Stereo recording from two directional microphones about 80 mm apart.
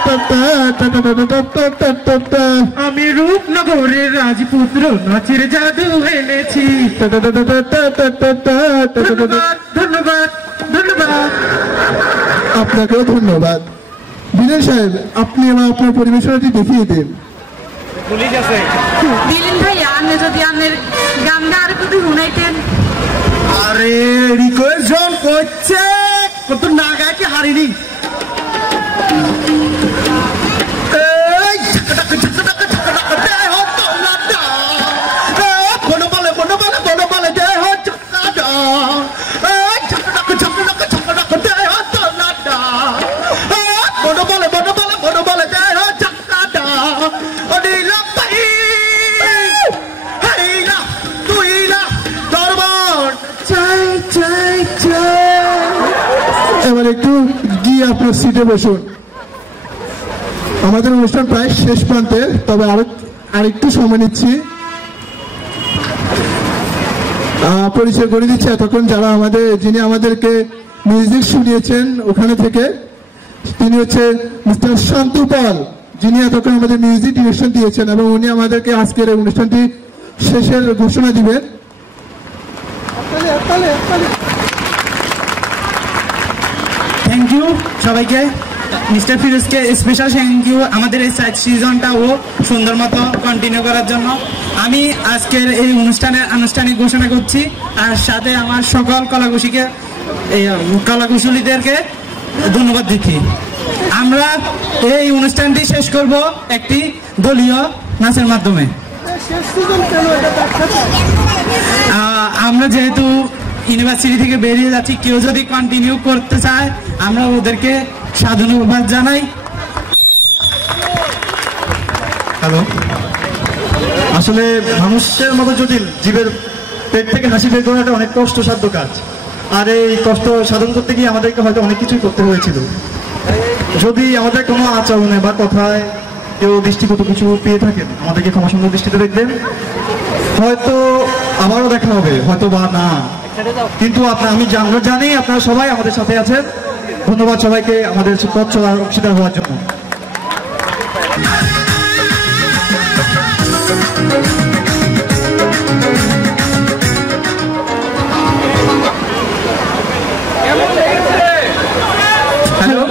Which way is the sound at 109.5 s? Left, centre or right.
Left.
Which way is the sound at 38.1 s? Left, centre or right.
Right.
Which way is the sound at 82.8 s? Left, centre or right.
Left.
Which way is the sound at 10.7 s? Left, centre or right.
Right.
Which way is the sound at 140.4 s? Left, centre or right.
Right.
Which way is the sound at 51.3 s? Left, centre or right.
Right.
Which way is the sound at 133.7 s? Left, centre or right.
Right.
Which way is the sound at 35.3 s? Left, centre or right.
Right.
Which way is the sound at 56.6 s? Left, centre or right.
Right.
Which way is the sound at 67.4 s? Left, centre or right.
Right.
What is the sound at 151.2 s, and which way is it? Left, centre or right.
Music, right.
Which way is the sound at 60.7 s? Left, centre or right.
Right.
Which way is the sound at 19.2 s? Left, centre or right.
Right.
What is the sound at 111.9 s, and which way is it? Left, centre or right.
A man's voice, right.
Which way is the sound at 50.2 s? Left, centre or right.
Right.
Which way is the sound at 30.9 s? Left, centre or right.
Right.